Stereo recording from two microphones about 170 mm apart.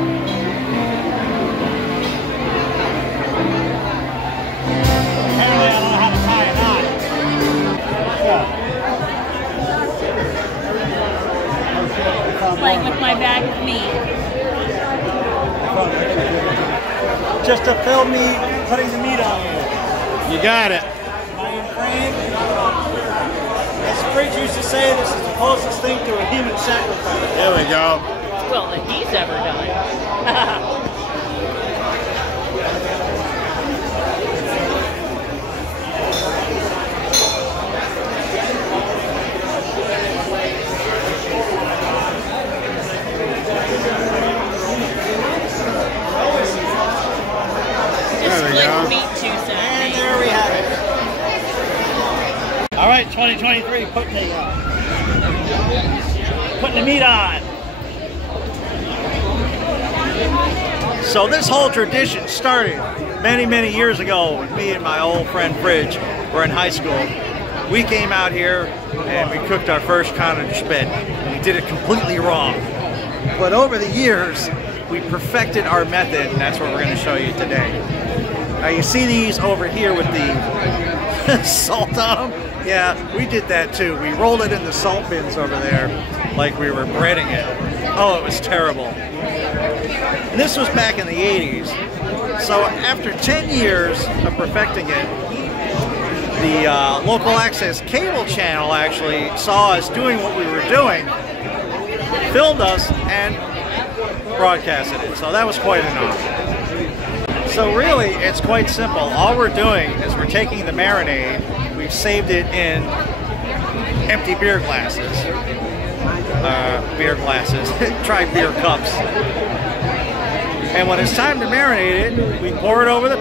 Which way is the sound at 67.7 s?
5° right (ahead or behind).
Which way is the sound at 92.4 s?
10° right (ahead or behind).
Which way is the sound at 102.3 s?
5° right (ahead or behind).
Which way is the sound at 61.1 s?
Centre (ahead or behind).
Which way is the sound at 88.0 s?
5° right (ahead or behind).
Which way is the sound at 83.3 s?
5° right (ahead or behind).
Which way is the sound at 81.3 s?
5° right (ahead or behind).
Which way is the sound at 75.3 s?
5° right (ahead or behind).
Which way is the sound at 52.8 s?
45° right (ahead or behind).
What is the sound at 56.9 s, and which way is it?
Speech, 10° right (ahead or behind).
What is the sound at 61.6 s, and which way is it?
Speech, centre (ahead or behind).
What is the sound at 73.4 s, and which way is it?
A man's voice, 20° right (ahead or behind).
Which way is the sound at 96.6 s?
5° right (ahead or behind).